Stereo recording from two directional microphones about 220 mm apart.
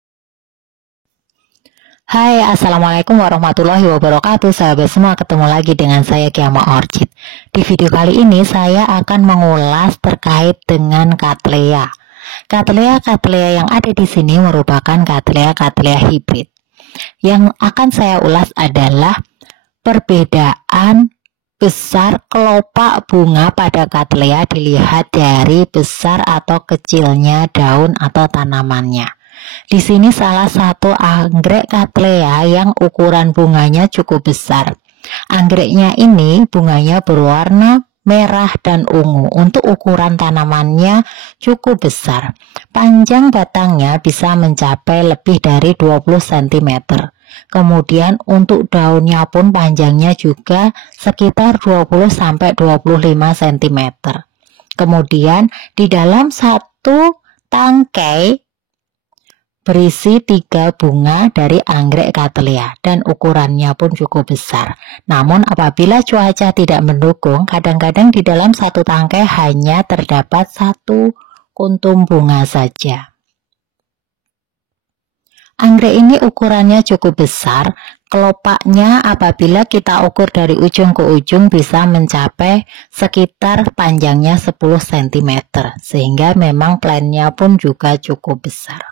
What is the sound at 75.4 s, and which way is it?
A woman's voice, 40° right (ahead or behind).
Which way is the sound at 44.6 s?
40° right (ahead or behind).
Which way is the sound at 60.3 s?
35° right (ahead or behind).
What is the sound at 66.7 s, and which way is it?
Speech, 35° right (ahead or behind).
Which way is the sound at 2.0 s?
45° right (ahead or behind).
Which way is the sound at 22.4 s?
40° right (ahead or behind).